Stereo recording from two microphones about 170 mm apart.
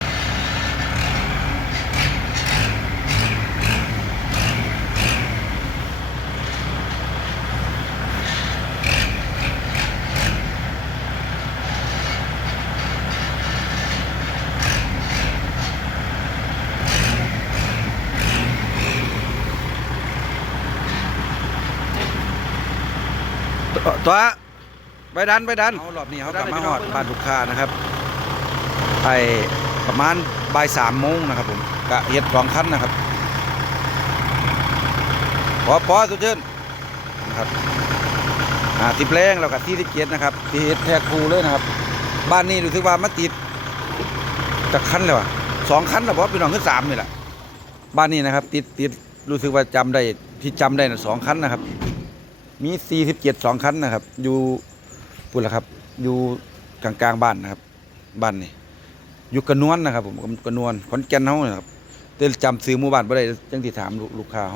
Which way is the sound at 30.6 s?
Centre (ahead or behind).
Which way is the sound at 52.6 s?
15° right (ahead or behind).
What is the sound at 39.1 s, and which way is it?
Speech, centre (ahead or behind).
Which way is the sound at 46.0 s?
5° left (ahead or behind).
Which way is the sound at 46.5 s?
5° right (ahead or behind).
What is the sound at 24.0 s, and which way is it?
Speech, 5° right (ahead or behind).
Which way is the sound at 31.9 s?
5° left (ahead or behind).